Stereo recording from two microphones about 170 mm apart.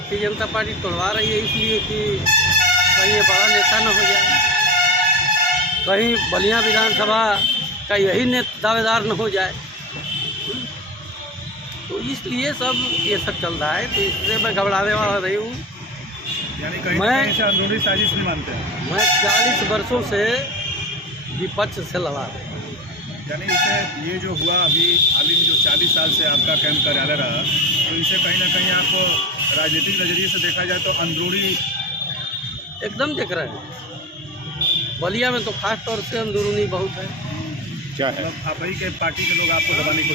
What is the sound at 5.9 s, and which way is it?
A man's voice, 5° left (ahead or behind).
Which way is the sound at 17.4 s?
70° right (ahead or behind).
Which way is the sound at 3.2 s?
Centre (ahead or behind).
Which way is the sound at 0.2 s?
Centre (ahead or behind).